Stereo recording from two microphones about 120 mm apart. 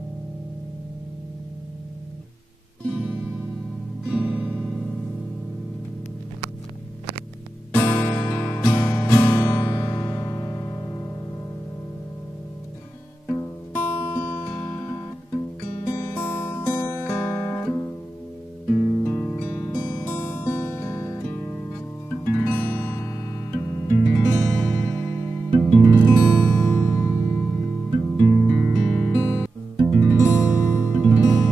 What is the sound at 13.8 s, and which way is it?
Music, 25° left (ahead or behind).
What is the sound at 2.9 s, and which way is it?
Music, 10° right (ahead or behind).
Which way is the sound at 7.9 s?
15° left (ahead or behind).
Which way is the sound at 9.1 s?
25° left (ahead or behind).